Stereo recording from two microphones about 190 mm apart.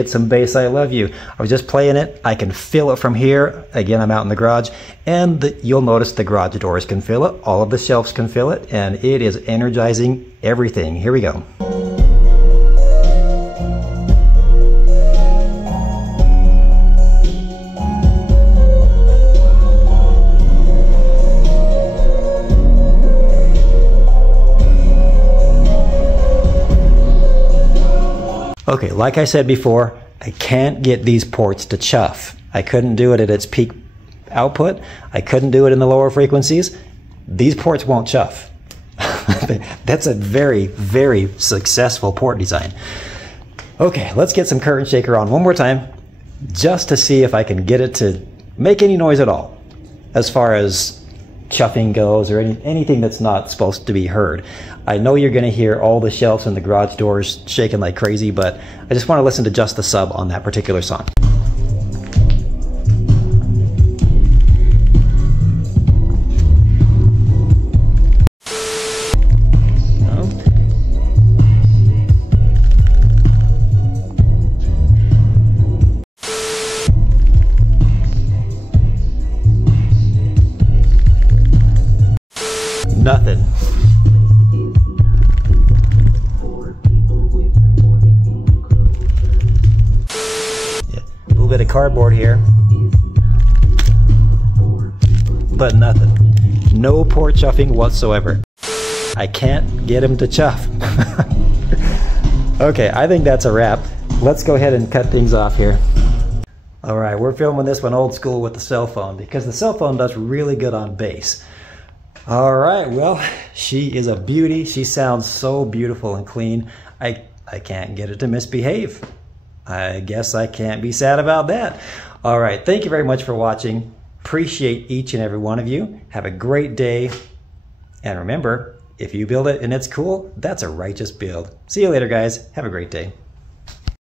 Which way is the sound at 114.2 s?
20° right (ahead or behind).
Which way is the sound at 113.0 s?
45° right (ahead or behind).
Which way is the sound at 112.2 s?
15° right (ahead or behind).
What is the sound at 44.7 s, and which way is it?
Speech, 5° right (ahead or behind).